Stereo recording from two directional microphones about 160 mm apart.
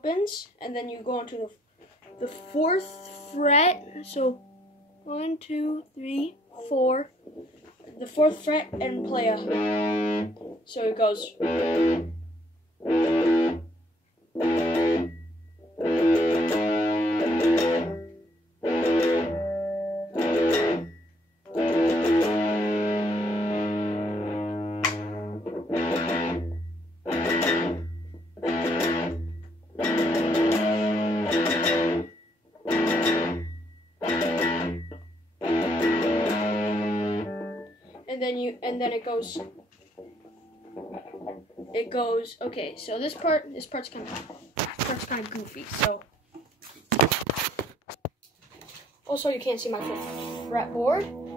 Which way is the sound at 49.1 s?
25° left (ahead or behind).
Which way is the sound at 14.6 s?
20° left (ahead or behind).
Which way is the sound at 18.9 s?
35° left (ahead or behind).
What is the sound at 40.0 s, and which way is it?
Music, 25° left (ahead or behind).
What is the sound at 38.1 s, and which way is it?
A woman's voice, 30° left (ahead or behind).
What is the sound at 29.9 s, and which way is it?
Music, 20° left (ahead or behind).